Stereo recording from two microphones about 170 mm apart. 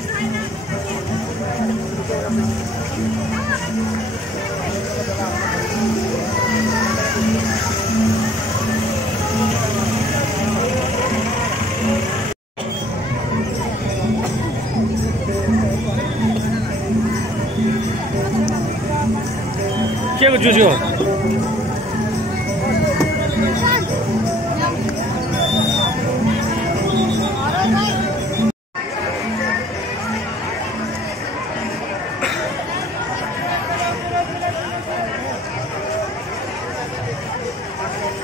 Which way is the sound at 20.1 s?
35° right (ahead or behind).